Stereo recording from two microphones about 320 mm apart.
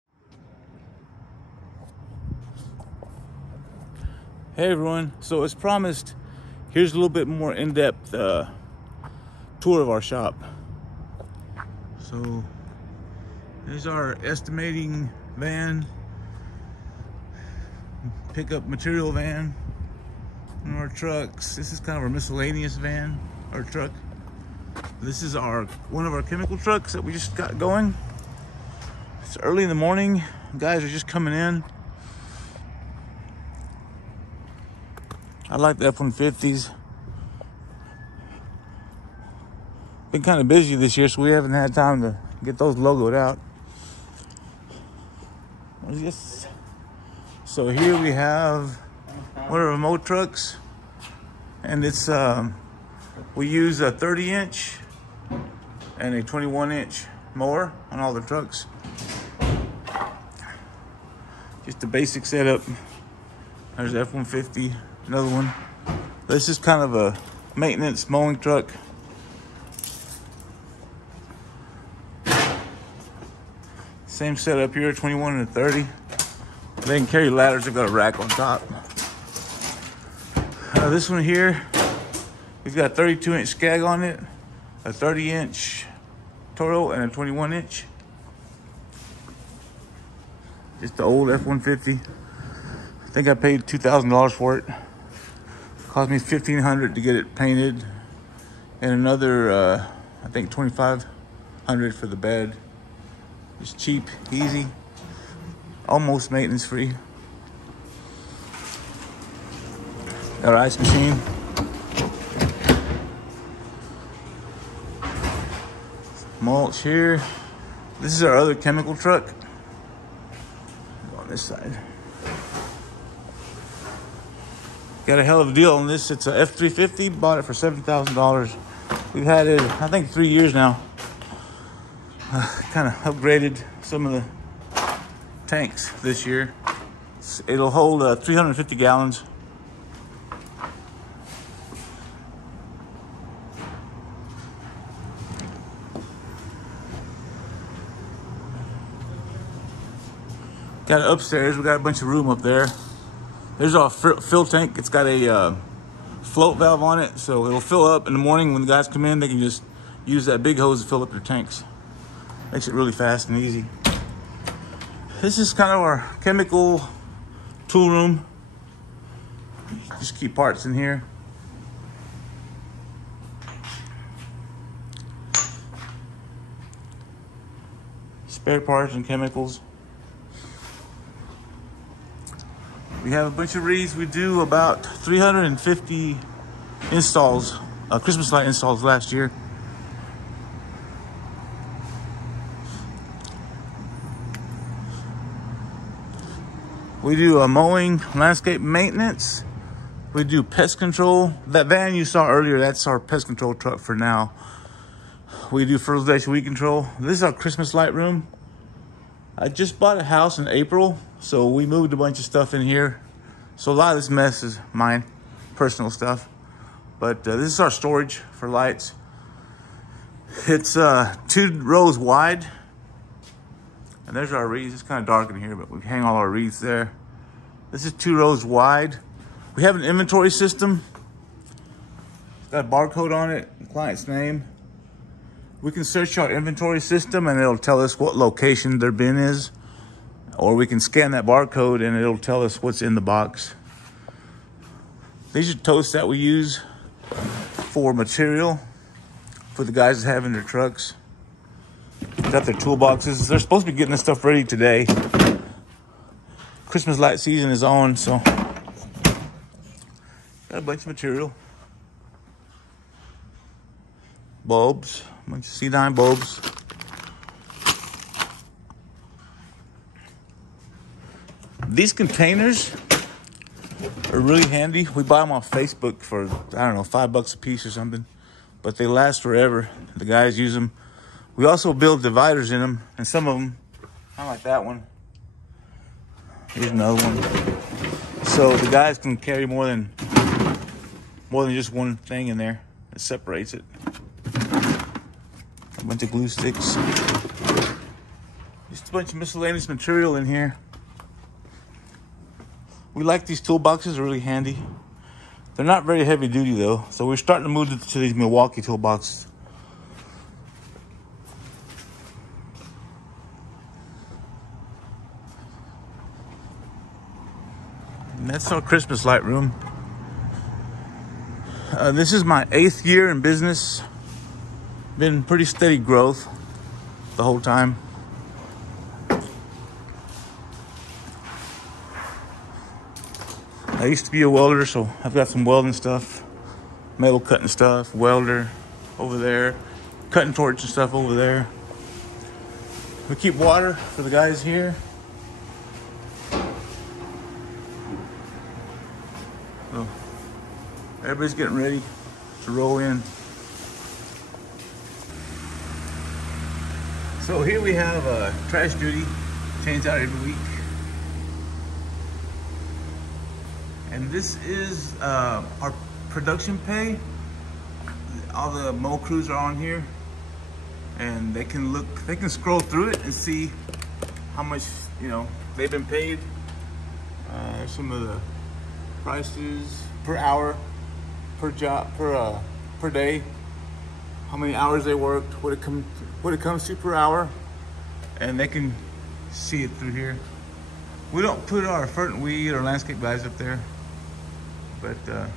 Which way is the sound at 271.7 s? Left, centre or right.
Left.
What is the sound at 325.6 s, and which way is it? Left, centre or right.
Speech, centre.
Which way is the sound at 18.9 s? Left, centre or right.
Centre.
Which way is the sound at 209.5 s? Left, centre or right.
Left.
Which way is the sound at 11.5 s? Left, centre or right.
Centre.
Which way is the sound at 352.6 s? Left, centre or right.
Centre.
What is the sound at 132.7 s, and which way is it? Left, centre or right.
A man's voice, centre.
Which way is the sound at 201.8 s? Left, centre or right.
Centre.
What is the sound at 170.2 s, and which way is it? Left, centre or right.
Speech, centre.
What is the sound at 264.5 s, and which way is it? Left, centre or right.
Speech, centre.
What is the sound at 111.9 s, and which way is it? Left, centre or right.
Printer, left.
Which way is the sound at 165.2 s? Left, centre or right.
Centre.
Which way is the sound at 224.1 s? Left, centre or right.
Centre.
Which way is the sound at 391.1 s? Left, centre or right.
Centre.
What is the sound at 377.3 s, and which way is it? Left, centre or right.
Speech, centre.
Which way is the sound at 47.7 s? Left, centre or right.
Centre.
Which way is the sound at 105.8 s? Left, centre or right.
Centre.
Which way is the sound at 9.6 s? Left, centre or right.
Centre.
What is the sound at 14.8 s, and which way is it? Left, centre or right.
Speech, centre.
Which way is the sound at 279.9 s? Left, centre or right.
Centre.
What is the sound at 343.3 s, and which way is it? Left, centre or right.
Speech, centre.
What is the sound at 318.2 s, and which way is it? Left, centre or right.
A man's voice, centre.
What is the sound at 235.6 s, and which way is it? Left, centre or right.
Speech, centre.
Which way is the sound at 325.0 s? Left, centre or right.
Left.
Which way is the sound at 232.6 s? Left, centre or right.
Centre.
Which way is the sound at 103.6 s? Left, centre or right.
Centre.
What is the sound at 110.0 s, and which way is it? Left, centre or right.
Speech, centre.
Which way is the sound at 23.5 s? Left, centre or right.
Centre.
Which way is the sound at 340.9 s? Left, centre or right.
Centre.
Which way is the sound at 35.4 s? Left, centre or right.
Centre.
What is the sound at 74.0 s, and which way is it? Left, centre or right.
Speech, centre.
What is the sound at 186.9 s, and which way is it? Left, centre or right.
A man's voice, centre.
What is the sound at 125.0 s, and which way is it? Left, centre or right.
Speech, left.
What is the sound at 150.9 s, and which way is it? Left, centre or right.
Speech, centre.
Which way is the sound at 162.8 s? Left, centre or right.
Centre.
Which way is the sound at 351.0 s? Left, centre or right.
Centre.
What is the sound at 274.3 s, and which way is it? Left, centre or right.
Speech, centre.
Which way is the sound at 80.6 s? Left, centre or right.
Centre.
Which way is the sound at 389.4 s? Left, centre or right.
Centre.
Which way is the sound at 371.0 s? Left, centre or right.
Centre.